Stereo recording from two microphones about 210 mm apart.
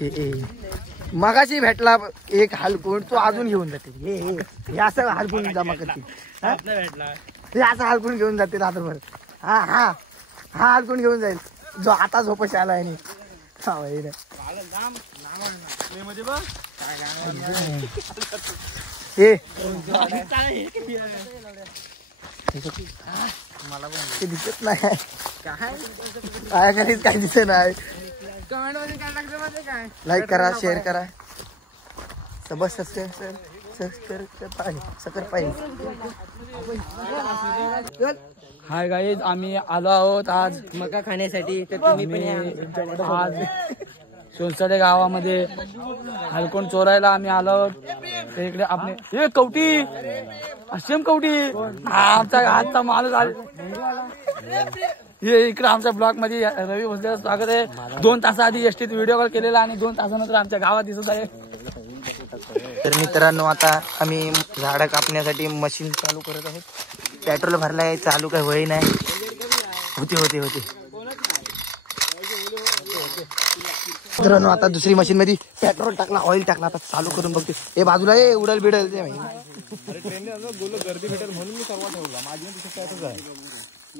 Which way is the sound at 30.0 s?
5° left (ahead or behind).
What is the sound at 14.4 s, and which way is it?
Speech, 40° right (ahead or behind).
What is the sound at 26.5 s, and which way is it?
A woman's voice, 20° left (ahead or behind).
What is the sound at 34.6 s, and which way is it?
Speech, 5° left (ahead or behind).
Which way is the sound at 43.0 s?
15° left (ahead or behind).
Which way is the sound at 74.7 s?
5° right (ahead or behind).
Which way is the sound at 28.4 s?
20° right (ahead or behind).